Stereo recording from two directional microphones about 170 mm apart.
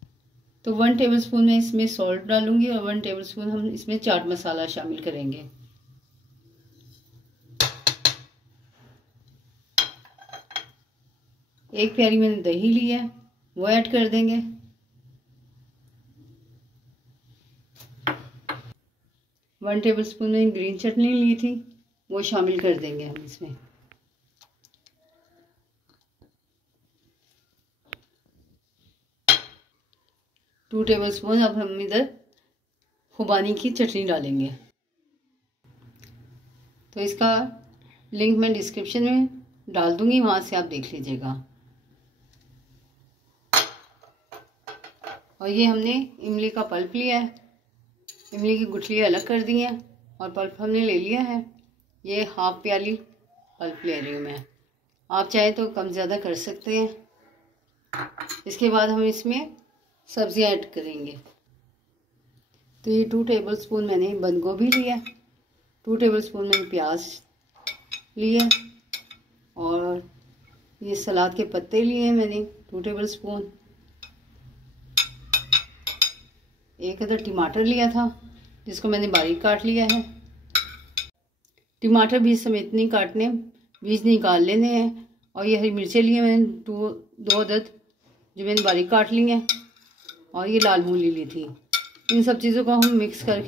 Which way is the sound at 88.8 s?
45° right (ahead or behind).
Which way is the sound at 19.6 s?
30° right (ahead or behind).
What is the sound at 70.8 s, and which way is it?
Speech, 45° right (ahead or behind).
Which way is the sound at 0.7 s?
45° right (ahead or behind).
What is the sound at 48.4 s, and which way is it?
A woman's voice, 45° right (ahead or behind).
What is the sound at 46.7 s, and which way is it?
A woman's voice, 45° right (ahead or behind).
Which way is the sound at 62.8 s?
40° right (ahead or behind).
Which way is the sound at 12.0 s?
40° right (ahead or behind).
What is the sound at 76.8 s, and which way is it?
Speech, 50° right (ahead or behind).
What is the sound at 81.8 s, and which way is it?
Speech, 50° right (ahead or behind).